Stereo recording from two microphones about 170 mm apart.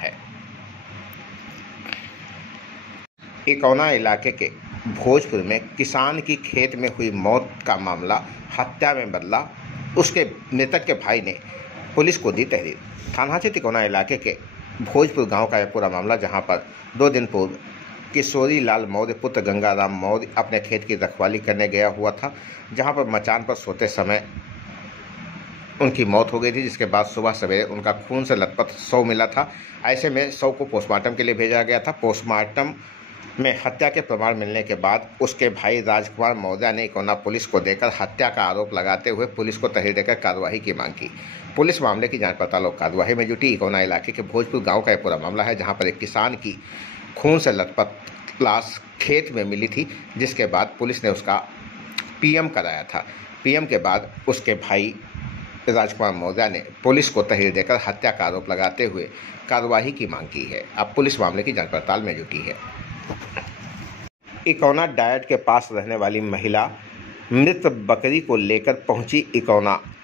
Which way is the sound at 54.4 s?
35° left (ahead or behind).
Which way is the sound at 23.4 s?
30° left (ahead or behind).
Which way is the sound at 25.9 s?
15° left (ahead or behind).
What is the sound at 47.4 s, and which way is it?
A man's voice, 20° left (ahead or behind).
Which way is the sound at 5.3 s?
25° left (ahead or behind).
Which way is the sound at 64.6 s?
20° left (ahead or behind).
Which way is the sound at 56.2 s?
20° left (ahead or behind).